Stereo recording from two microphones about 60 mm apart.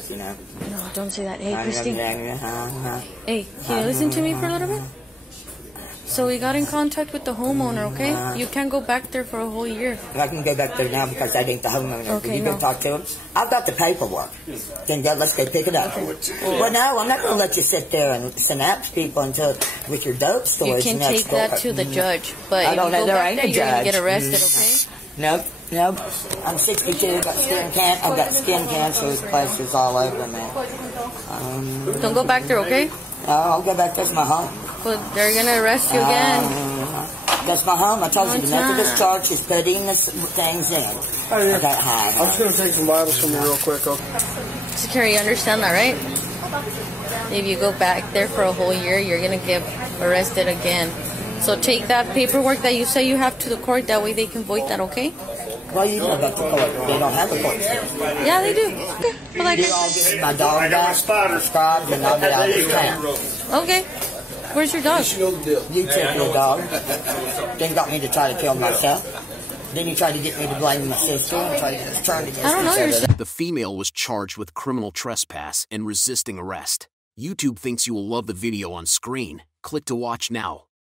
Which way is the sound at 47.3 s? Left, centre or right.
Centre.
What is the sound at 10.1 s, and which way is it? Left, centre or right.
A woman's voice, left.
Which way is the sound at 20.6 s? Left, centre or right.
Left.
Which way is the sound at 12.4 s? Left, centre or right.
Left.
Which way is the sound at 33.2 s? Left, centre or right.
Left.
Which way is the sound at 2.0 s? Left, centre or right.
Left.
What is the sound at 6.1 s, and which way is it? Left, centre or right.
A woman's voice, centre.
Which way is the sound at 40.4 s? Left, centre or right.
Left.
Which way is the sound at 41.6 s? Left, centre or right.
Left.